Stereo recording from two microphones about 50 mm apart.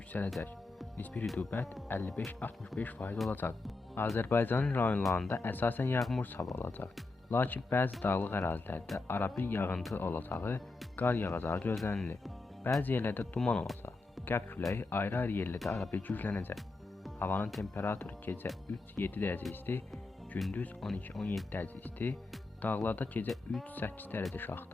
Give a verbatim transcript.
yüksələcək. Nisbi rütubət əlli beş altmış beş faiz olacaq. Azərbaycanın rayonlarında əsasən yağmursuz hava olacaq. Lakin bəzi dağlıq ərazilərdə arabir yağıntı olacağı, qar yağacağı gözlənilir. Bəzi yerlərdə duman olacaq. Qərb küləyi ayrı-ayrı yerlərdə arabir güclənəcək. Havanın temperaturu gecə üç yeddi dərəcə isti, gündüz on iki on yeddi dərəcə isti, dağlarda gecə üç səkkiz dərəcə şaxta.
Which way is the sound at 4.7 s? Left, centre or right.
Left.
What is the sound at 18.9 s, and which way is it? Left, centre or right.
Speech, left.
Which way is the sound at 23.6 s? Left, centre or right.
Left.